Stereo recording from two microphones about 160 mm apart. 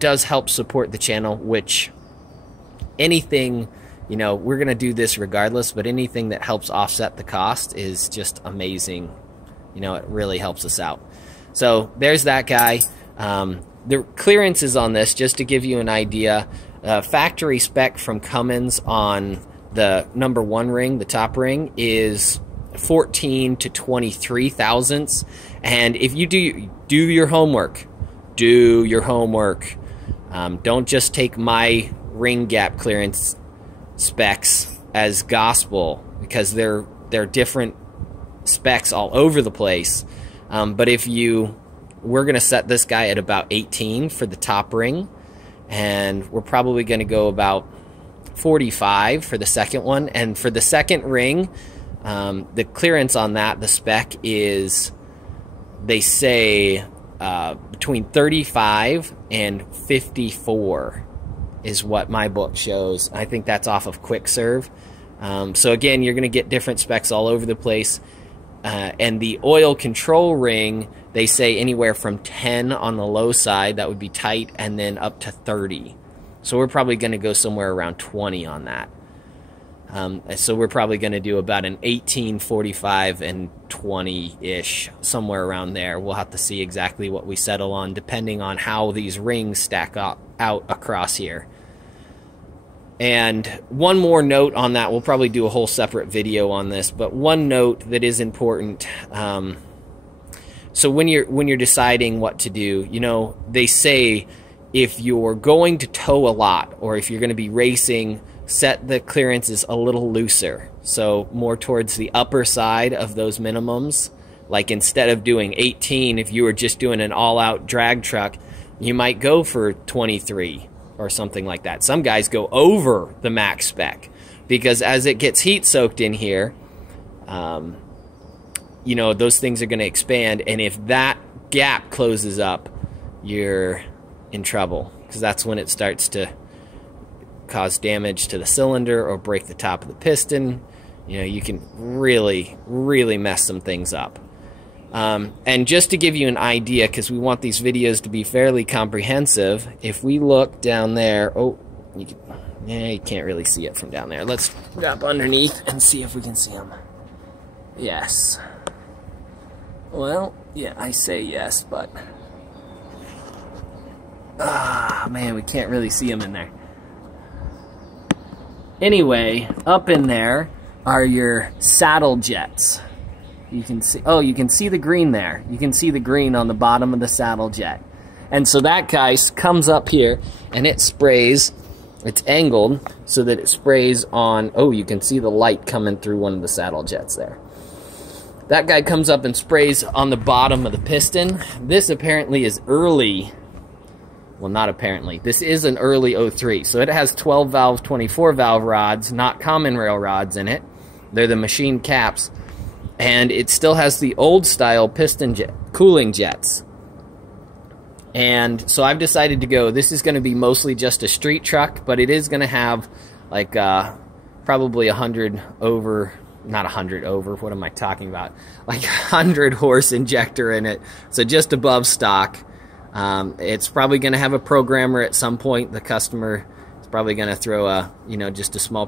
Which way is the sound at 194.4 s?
10° right (ahead or behind).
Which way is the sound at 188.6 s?
25° right (ahead or behind).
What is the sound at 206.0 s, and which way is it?
Speech, 25° right (ahead or behind).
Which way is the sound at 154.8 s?
20° right (ahead or behind).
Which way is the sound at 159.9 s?
25° right (ahead or behind).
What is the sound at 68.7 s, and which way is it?
Speech, 5° right (ahead or behind).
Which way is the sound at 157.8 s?
25° right (ahead or behind).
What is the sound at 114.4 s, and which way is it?
Speech, centre (ahead or behind).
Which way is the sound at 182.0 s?
10° right (ahead or behind).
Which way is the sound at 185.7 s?
Centre (ahead or behind).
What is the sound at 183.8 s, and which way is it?
Speech, 30° right (ahead or behind).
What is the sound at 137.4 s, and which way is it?
Speech, centre (ahead or behind).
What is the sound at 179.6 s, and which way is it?
Speech, 25° right (ahead or behind).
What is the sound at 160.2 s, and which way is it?
Speech, 20° right (ahead or behind).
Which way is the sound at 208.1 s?
10° right (ahead or behind).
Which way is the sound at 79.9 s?
Centre (ahead or behind).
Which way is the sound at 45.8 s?
5° right (ahead or behind).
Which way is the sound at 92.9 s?
5° right (ahead or behind).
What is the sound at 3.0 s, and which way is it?
Speech, centre (ahead or behind).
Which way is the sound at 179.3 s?
10° right (ahead or behind).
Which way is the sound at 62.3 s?
25° right (ahead or behind).